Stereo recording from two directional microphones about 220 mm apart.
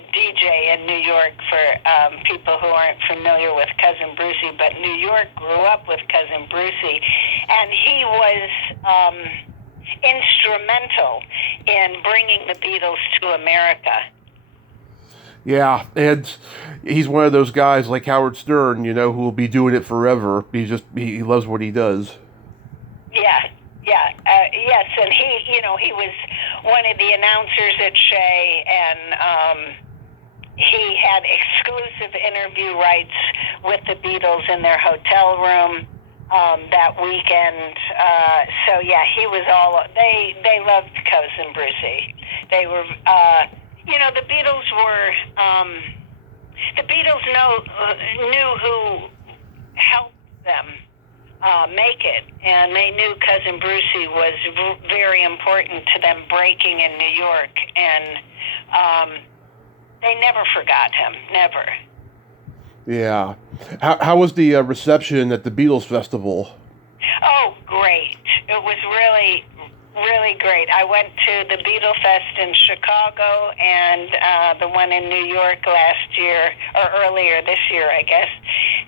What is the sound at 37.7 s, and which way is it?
Speech, 20° left (ahead or behind).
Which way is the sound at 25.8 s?
20° left (ahead or behind).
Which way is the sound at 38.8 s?
50° left (ahead or behind).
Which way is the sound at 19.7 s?
5° right (ahead or behind).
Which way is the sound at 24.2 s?
20° left (ahead or behind).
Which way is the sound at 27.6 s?
20° left (ahead or behind).